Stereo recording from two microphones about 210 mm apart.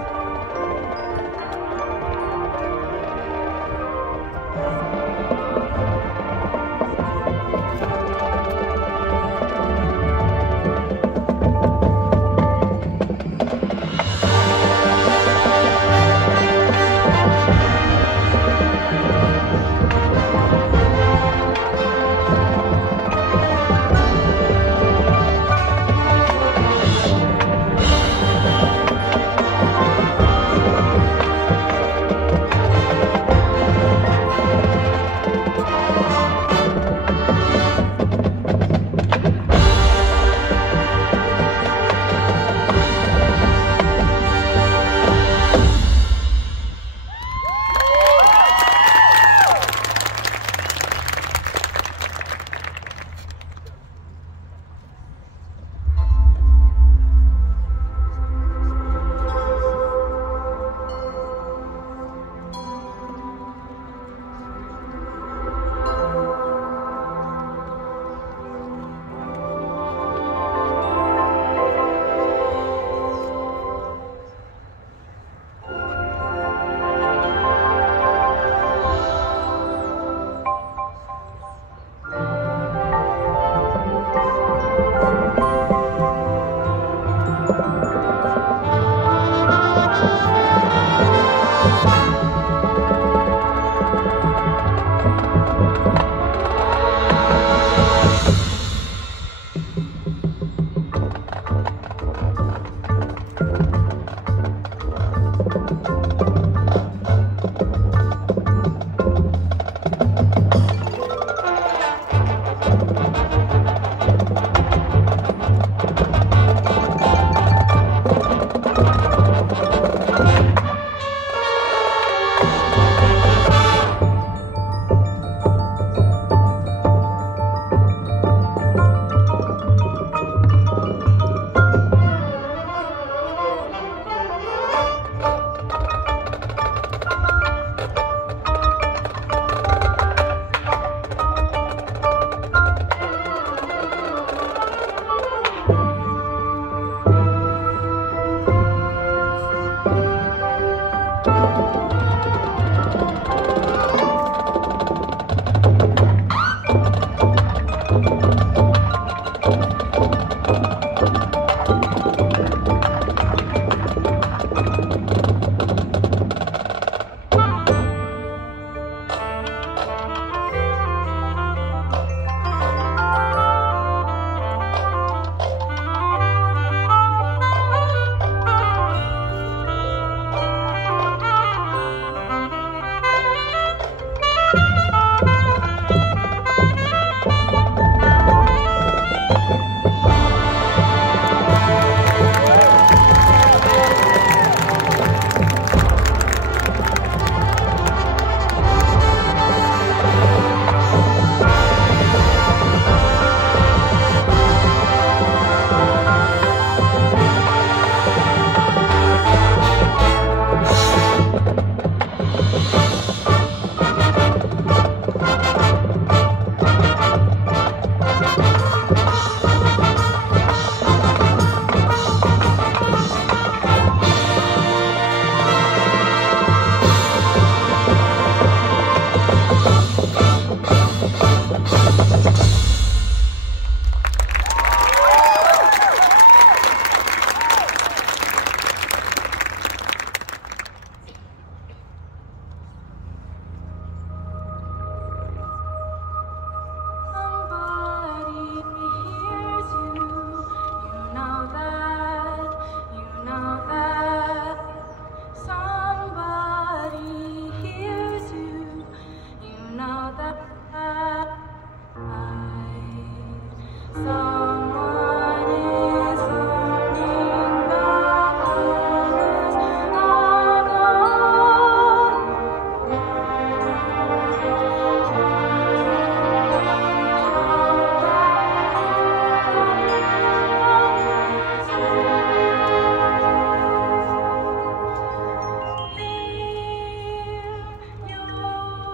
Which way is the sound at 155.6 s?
25° right (ahead or behind).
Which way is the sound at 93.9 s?
10° right (ahead or behind).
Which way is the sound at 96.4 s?
10° right (ahead or behind).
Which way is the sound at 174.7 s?
20° right (ahead or behind).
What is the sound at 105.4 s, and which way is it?
Music, 15° right (ahead or behind).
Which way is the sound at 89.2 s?
20° right (ahead or behind).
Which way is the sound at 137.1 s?
10° right (ahead or behind).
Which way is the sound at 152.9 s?
25° right (ahead or behind).